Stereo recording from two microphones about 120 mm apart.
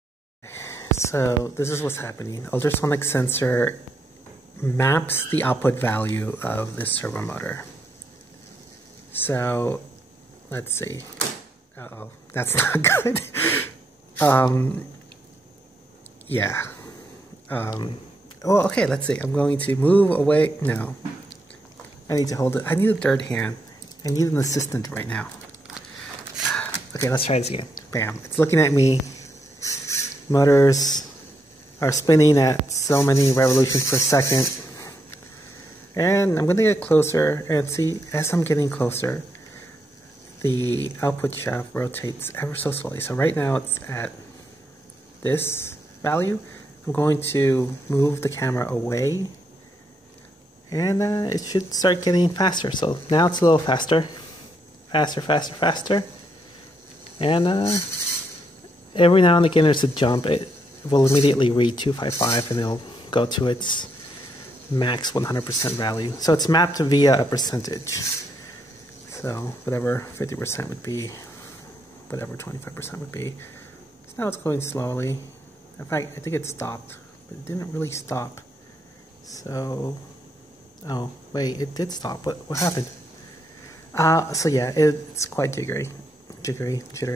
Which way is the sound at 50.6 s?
30° left (ahead or behind).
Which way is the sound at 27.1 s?
60° left (ahead or behind).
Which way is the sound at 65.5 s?
30° left (ahead or behind).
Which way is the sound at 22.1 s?
30° left (ahead or behind).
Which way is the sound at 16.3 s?
20° left (ahead or behind).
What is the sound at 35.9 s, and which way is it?
Speech, 25° left (ahead or behind).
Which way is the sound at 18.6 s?
10° left (ahead or behind).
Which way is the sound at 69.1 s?
25° left (ahead or behind).